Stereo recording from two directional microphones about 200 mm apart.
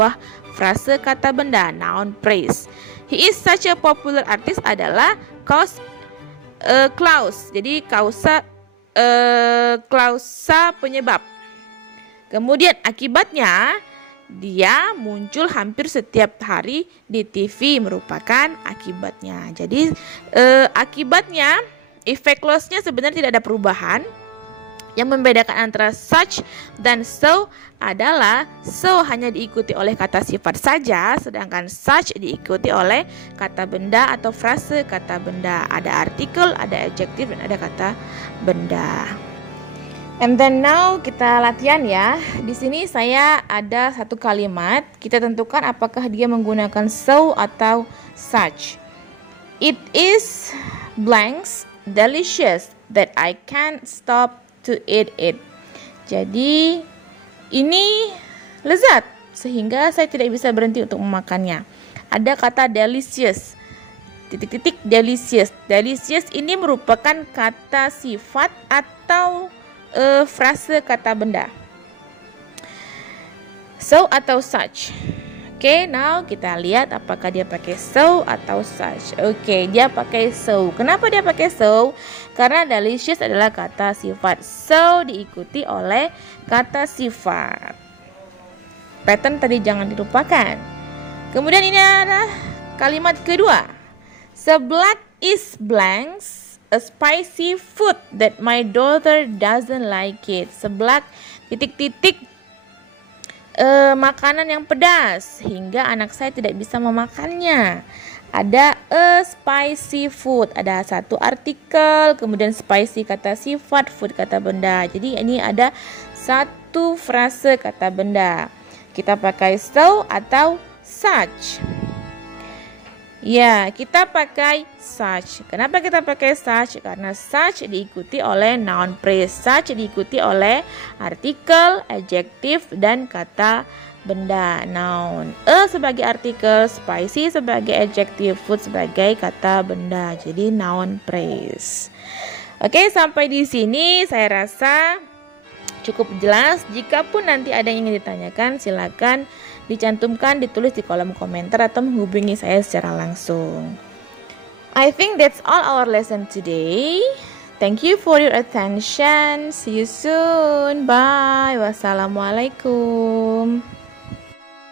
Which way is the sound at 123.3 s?
25° right (ahead or behind).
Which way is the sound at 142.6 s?
20° right (ahead or behind).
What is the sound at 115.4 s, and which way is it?
Speech, 25° right (ahead or behind).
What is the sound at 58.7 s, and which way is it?
A woman's voice, 20° right (ahead or behind).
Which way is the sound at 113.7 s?
25° right (ahead or behind).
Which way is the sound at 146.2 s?
30° right (ahead or behind).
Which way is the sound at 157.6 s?
25° right (ahead or behind).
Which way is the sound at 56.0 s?
20° right (ahead or behind).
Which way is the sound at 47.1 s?
25° right (ahead or behind).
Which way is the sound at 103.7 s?
35° right (ahead or behind).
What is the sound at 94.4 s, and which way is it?
Speech, 25° right (ahead or behind).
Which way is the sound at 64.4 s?
25° right (ahead or behind).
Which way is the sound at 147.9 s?
25° right (ahead or behind).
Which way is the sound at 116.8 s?
20° right (ahead or behind).